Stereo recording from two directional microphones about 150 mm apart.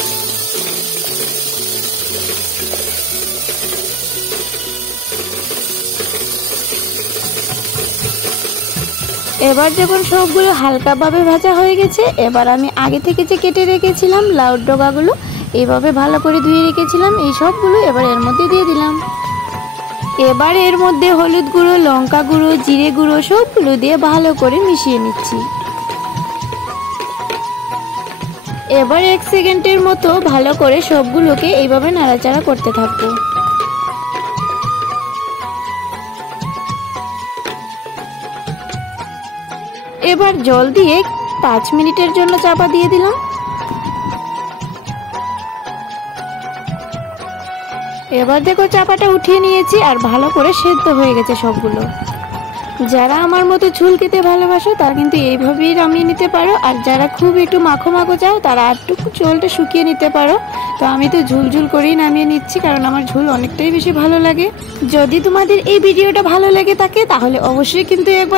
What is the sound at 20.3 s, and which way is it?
Speech, 45° left (ahead or behind).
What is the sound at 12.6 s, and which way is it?
Speech, 40° left (ahead or behind).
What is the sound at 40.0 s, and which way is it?
A woman's voice, 50° left (ahead or behind).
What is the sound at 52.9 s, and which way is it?
A woman's voice, 50° left (ahead or behind).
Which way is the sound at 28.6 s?
40° left (ahead or behind).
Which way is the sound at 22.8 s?
40° left (ahead or behind).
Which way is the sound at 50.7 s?
Centre (ahead or behind).